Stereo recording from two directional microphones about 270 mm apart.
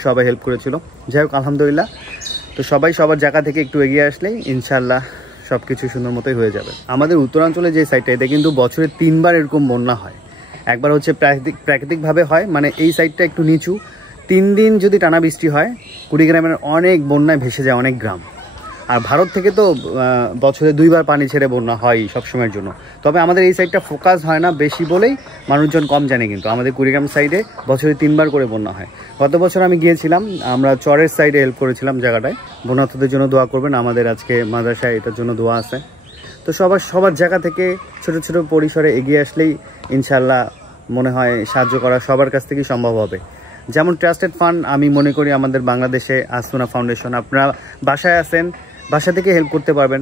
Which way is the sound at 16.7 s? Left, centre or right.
Centre.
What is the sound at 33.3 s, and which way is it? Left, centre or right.
Speech, centre.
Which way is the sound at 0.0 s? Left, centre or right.
Centre.